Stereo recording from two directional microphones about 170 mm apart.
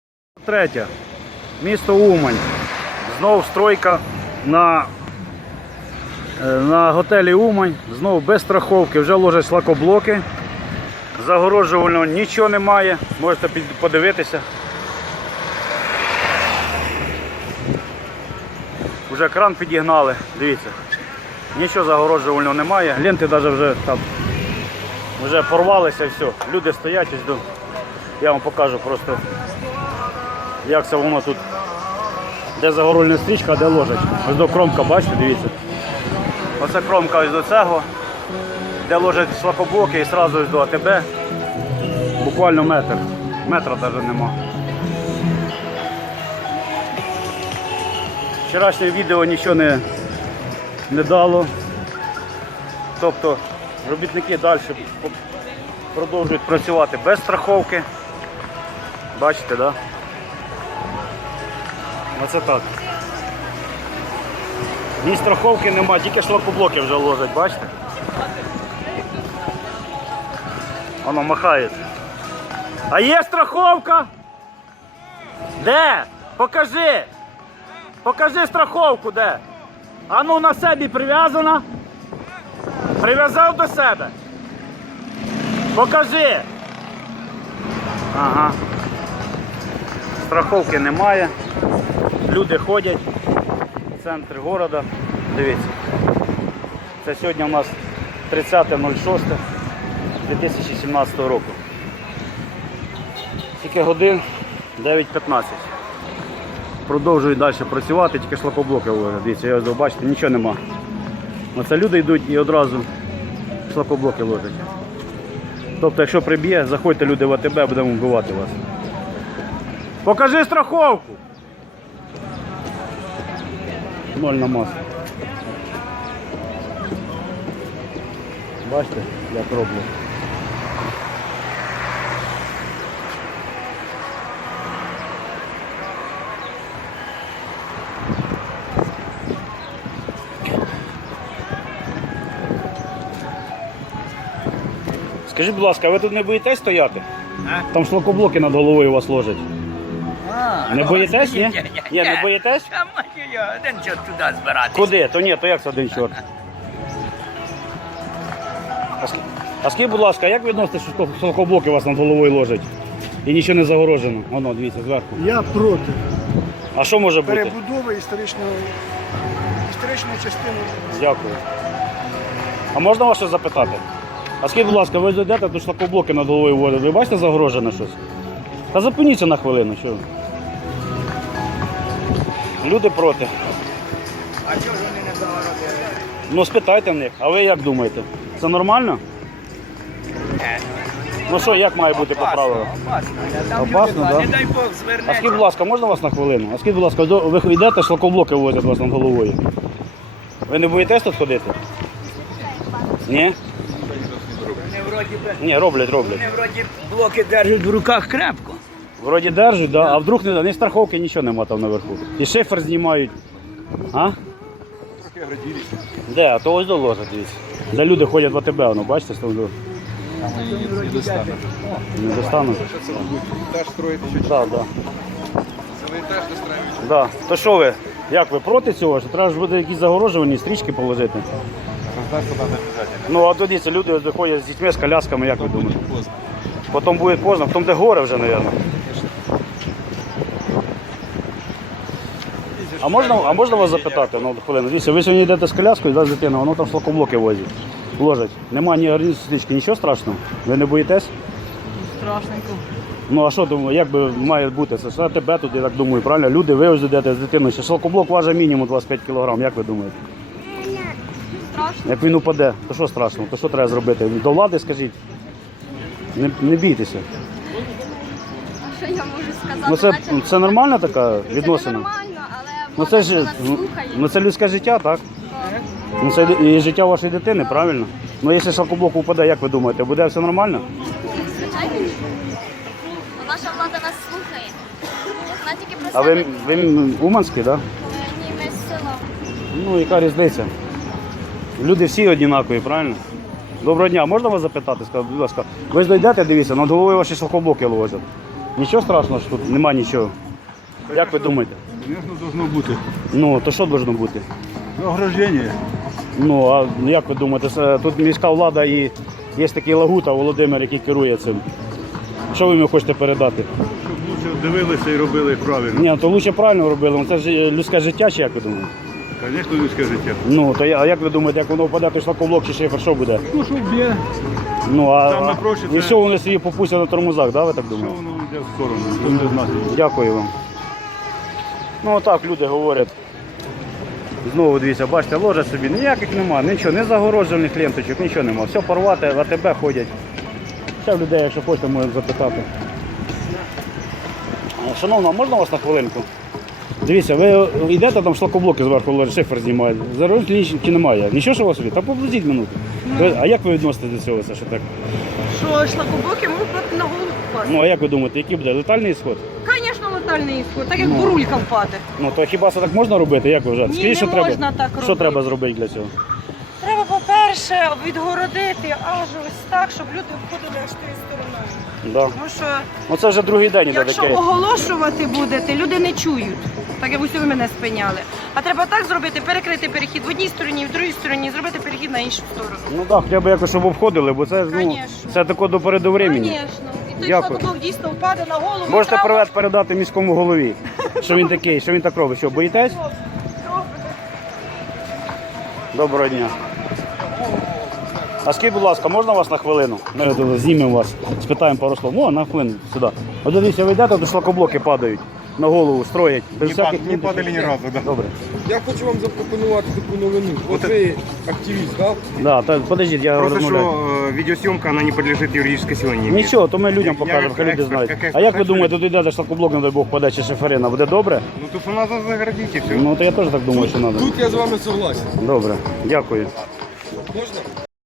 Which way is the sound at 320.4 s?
35° right (ahead or behind).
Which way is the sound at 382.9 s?
30° right (ahead or behind).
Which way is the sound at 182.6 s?
40° right (ahead or behind).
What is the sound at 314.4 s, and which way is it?
Speech, 15° right (ahead or behind).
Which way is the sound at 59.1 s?
15° right (ahead or behind).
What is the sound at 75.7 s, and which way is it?
Speech, 15° right (ahead or behind).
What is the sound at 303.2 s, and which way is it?
Speech, 30° right (ahead or behind).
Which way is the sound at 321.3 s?
30° right (ahead or behind).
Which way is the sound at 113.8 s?
15° right (ahead or behind).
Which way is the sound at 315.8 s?
35° right (ahead or behind).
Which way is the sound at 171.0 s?
50° right (ahead or behind).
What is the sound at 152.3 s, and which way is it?
Speech, 30° right (ahead or behind).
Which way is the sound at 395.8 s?
25° right (ahead or behind).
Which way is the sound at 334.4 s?
5° right (ahead or behind).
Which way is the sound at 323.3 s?
25° right (ahead or behind).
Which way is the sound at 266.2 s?
20° right (ahead or behind).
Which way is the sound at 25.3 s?
20° right (ahead or behind).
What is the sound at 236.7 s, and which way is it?
Speech, 15° right (ahead or behind).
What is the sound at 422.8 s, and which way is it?
Speech, 40° right (ahead or behind).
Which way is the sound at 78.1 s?
15° right (ahead or behind).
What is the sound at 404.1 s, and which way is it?
Speech, 15° right (ahead or behind).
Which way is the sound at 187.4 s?
30° right (ahead or behind).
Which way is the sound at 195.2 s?
40° right (ahead or behind).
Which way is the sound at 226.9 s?
20° right (ahead or behind).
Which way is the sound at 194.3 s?
55° left (ahead or behind).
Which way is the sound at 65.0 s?
50° right (ahead or behind).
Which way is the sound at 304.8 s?
10° left (ahead or behind).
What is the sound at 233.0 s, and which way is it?
A man's voice, 25° right (ahead or behind).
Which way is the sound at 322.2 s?
40° right (ahead or behind).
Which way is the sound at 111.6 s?
10° right (ahead or behind).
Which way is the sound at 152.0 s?
10° right (ahead or behind).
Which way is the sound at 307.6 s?
20° right (ahead or behind).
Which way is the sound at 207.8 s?
5° right (ahead or behind).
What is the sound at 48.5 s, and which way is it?
Speech, 25° right (ahead or behind).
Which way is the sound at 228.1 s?
30° right (ahead or behind).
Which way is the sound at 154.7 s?
25° right (ahead or behind).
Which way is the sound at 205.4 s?
30° right (ahead or behind).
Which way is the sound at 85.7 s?
25° right (ahead or behind).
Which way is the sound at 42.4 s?
15° right (ahead or behind).